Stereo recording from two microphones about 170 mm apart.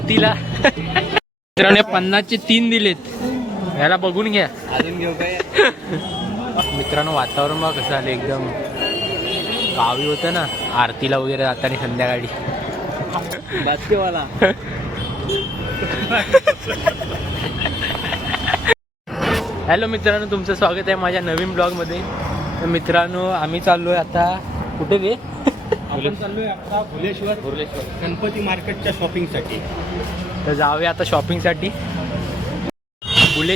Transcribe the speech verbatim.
तिला मित्राने पन्नासचे तीन दिलेत, याला बघून घ्या. अजून घेऊ काय मित्रांनो. वातावरण मग कसं आलं एकदम गावी होतं ना, आरतीला वगैरे जाताना संध्याकाळी. बास्केटवाला हॅलो मित्रांनो, तुमचं स्वागत आहे माझ्या नवीन ब्लॉगमध्ये. तर मित्रांनो आम्ही चाललोय आता कुठे रे? आपण चाललोय आता भुलेश्वर भुलेश्वर गणपती मार्केटच्या शॉपिंगसाठी. तर जाऊया आता शॉपिंगसाठी. बुले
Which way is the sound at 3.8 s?
10° left (ahead or behind).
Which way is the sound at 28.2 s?
70° right (ahead or behind).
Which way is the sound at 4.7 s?
55° right (ahead or behind).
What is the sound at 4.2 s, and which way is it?
Speech, 5° right (ahead or behind).